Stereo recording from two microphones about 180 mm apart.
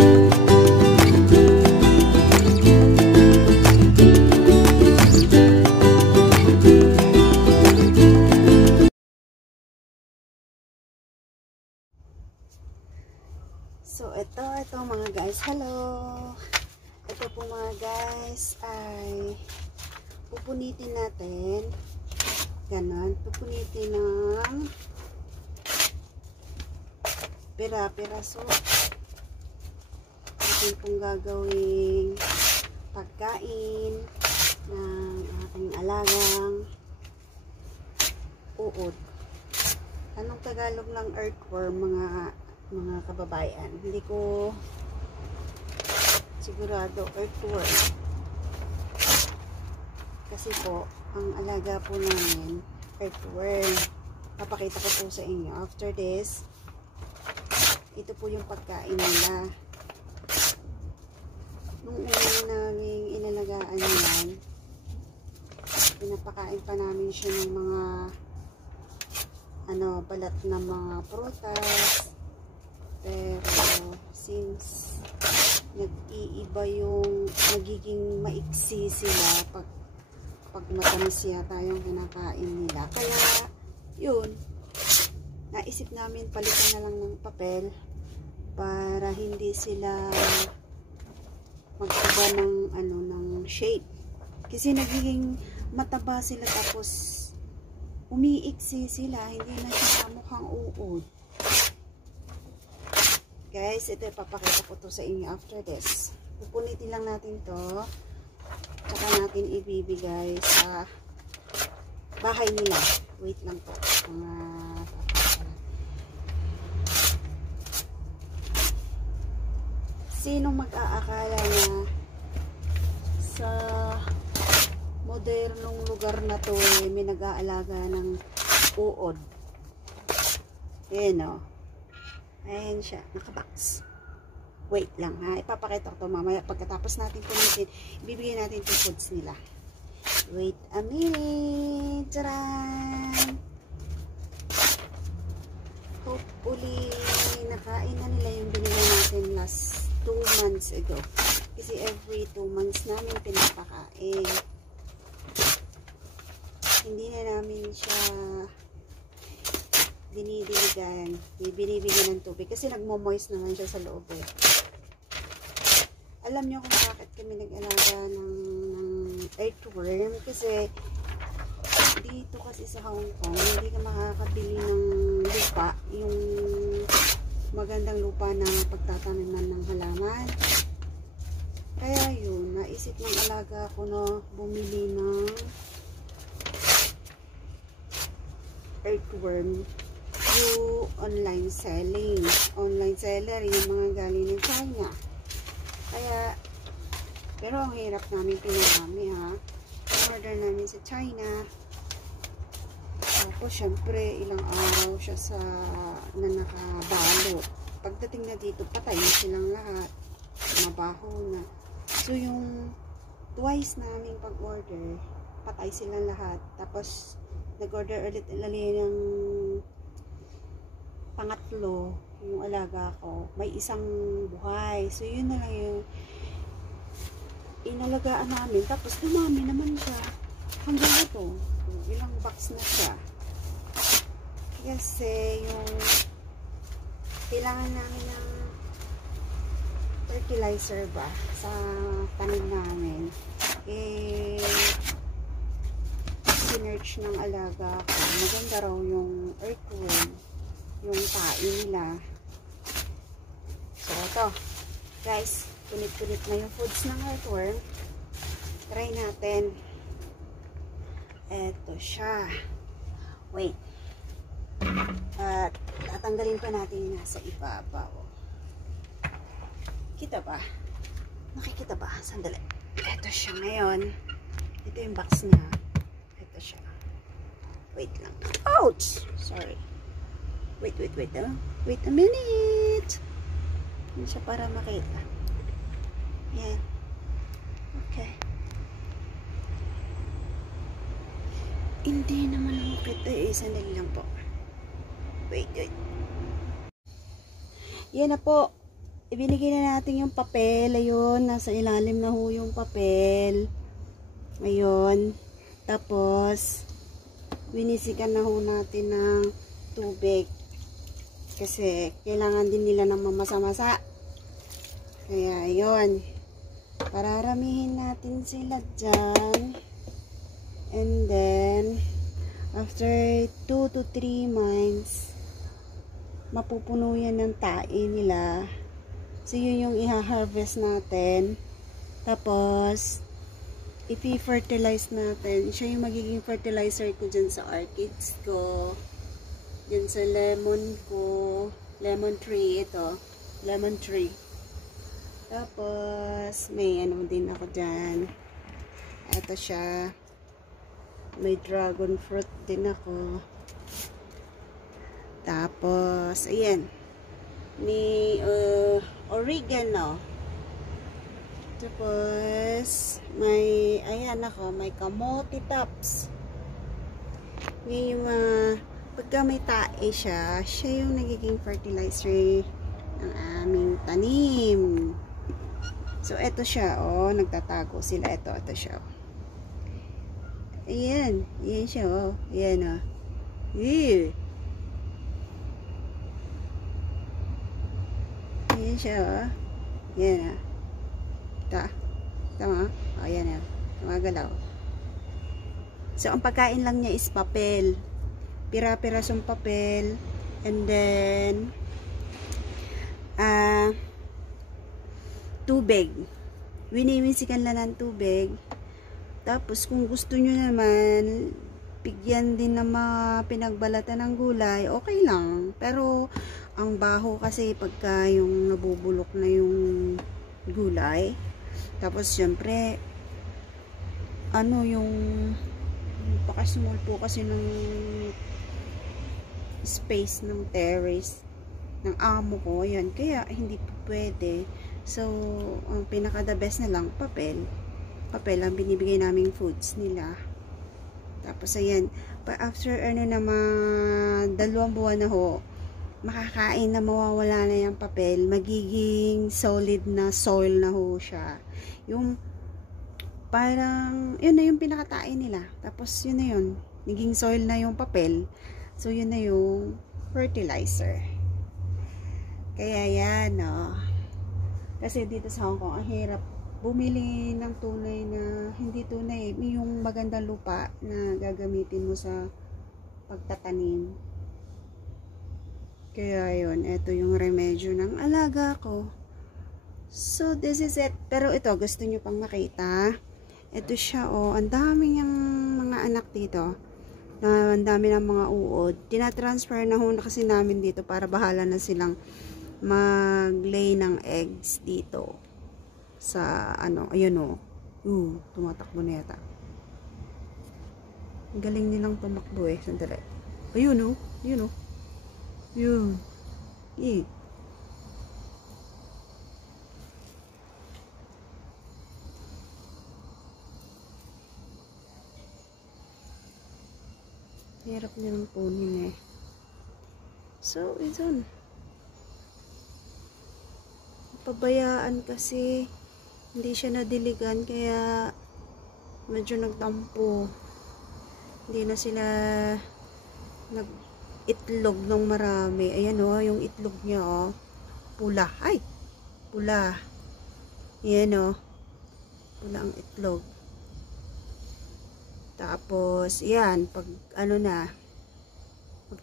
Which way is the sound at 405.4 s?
65° left (ahead or behind).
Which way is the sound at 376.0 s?
65° left (ahead or behind).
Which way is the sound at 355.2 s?
60° left (ahead or behind).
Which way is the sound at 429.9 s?
60° left (ahead or behind).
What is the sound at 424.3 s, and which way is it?
A woman's voice, 75° left (ahead or behind).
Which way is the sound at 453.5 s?
60° left (ahead or behind).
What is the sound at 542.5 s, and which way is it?
Speech, 65° left (ahead or behind).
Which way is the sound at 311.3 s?
45° left (ahead or behind).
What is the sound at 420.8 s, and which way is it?
A woman's voice, 65° left (ahead or behind).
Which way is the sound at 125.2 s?
25° right (ahead or behind).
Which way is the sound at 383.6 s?
55° left (ahead or behind).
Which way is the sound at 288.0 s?
35° right (ahead or behind).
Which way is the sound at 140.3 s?
30° right (ahead or behind).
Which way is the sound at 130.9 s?
30° right (ahead or behind).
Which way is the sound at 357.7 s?
35° left (ahead or behind).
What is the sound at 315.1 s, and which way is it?
Speech, 45° left (ahead or behind).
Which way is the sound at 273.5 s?
35° right (ahead or behind).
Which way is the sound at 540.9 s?
70° left (ahead or behind).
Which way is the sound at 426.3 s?
55° left (ahead or behind).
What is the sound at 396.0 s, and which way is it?
A woman's voice, 55° left (ahead or behind).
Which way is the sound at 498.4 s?
65° left (ahead or behind).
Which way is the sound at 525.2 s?
70° left (ahead or behind).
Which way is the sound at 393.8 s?
60° left (ahead or behind).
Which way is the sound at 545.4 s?
65° left (ahead or behind).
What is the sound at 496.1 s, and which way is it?
Speech, 70° left (ahead or behind).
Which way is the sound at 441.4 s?
65° left (ahead or behind).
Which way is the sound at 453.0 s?
60° left (ahead or behind).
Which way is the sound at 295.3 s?
50° right (ahead or behind).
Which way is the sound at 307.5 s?
40° left (ahead or behind).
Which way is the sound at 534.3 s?
70° left (ahead or behind).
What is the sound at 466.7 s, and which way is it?
A woman's voice, 55° left (ahead or behind).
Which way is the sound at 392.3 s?
60° left (ahead or behind).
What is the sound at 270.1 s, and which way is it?
Speech, 30° right (ahead or behind).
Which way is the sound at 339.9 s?
55° left (ahead or behind).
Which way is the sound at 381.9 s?
55° left (ahead or behind).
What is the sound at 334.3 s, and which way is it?
Speech, 65° left (ahead or behind).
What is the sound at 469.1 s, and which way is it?
A woman's voice, 55° left (ahead or behind).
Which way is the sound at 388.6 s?
50° left (ahead or behind).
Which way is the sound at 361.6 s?
45° left (ahead or behind).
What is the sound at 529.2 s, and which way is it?
A woman's voice, 70° left (ahead or behind).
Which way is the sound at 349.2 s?
25° left (ahead or behind).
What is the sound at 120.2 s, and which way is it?
Speech, 25° right (ahead or behind).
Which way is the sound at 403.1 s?
55° left (ahead or behind).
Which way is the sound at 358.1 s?
30° left (ahead or behind).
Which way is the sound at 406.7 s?
60° left (ahead or behind).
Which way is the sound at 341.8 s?
50° left (ahead or behind).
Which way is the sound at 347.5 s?
45° left (ahead or behind).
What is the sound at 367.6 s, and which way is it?
Speech, 45° left (ahead or behind).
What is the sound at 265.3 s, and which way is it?
Vehicle, 5° right (ahead or behind).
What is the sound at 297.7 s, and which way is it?
Speech, 30° left (ahead or behind).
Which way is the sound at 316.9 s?
50° left (ahead or behind).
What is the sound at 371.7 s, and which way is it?
A child's voice, 70° left (ahead or behind).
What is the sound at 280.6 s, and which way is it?
A child's voice, 55° right (ahead or behind).